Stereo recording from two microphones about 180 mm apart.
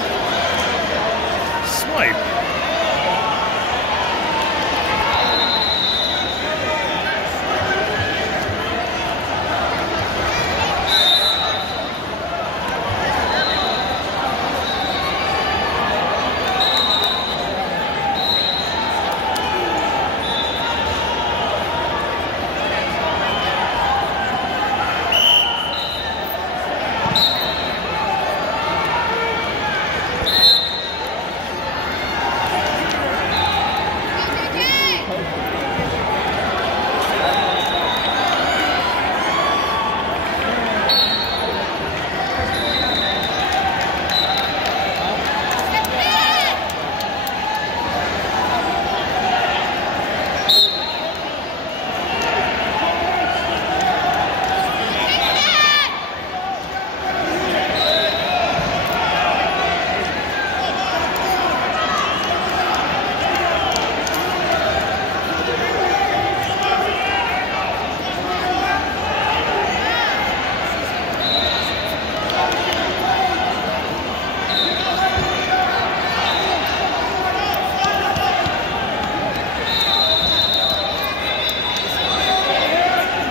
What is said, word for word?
Swipe.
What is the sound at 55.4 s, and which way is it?
Crowd, 50° left (ahead or behind).